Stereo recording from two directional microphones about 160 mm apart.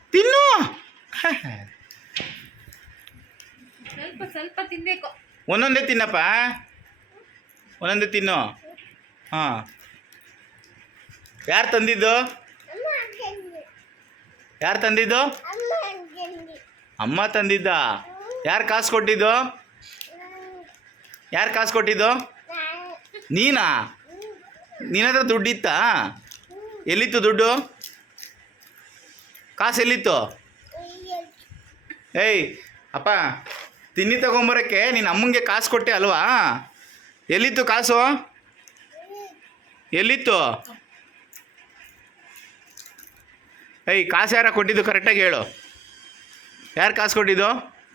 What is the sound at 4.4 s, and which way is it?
A woman's voice, 40° left (ahead or behind).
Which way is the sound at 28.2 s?
40° left (ahead or behind).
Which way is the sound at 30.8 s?
10° left (ahead or behind).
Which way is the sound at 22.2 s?
15° left (ahead or behind).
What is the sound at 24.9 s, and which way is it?
A man's voice, 5° right (ahead or behind).